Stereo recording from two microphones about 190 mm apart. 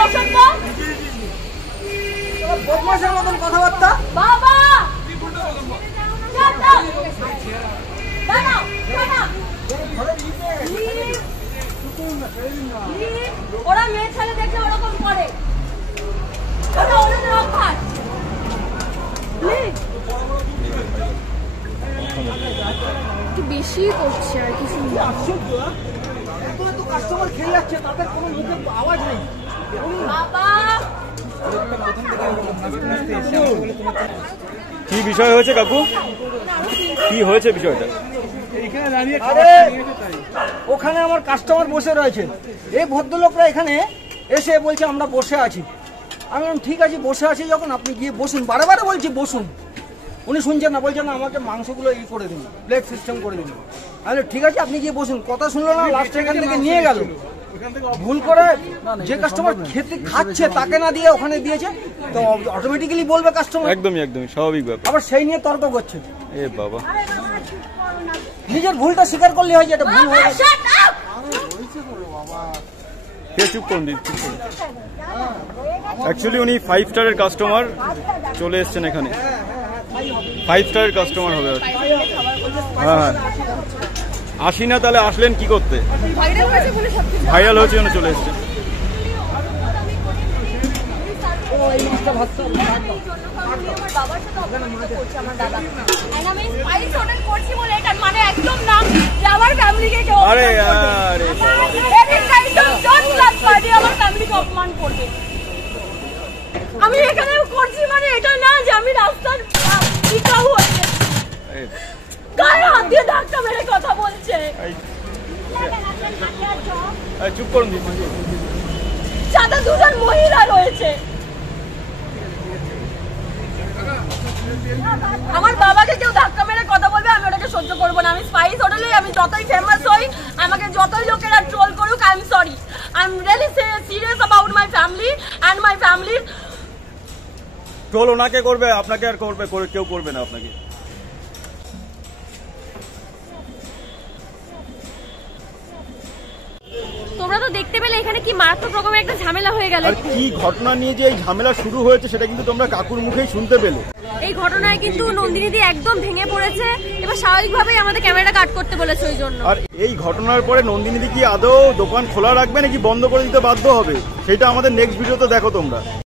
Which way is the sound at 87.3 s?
10° right (ahead or behind).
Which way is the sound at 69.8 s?
60° right (ahead or behind).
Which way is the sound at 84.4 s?
10° right (ahead or behind).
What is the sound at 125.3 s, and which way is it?
Speech, 5° right (ahead or behind).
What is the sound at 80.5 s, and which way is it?
Speech, centre (ahead or behind).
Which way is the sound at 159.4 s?
20° right (ahead or behind).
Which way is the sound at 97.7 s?
5° right (ahead or behind).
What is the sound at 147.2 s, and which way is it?
A woman's voice, 5° left (ahead or behind).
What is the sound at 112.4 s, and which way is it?
Speech, 5° left (ahead or behind).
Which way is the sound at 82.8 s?
10° right (ahead or behind).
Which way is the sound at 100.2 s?
10° right (ahead or behind).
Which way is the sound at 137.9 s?
15° right (ahead or behind).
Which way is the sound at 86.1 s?
50° right (ahead or behind).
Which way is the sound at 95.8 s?
30° right (ahead or behind).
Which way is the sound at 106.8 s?
Centre (ahead or behind).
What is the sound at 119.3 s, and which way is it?
A woman's voice, 5° left (ahead or behind).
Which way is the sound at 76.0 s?
20° right (ahead or behind).